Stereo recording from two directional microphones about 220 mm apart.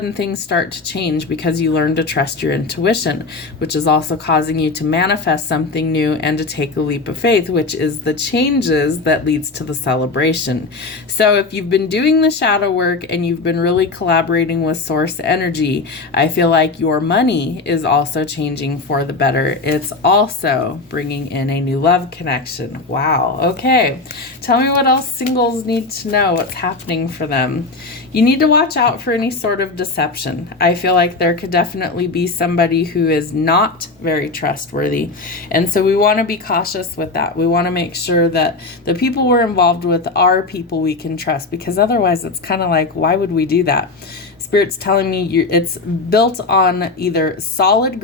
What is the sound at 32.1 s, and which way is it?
Speech, 45° left (ahead or behind).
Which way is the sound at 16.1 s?
50° left (ahead or behind).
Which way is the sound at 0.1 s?
50° left (ahead or behind).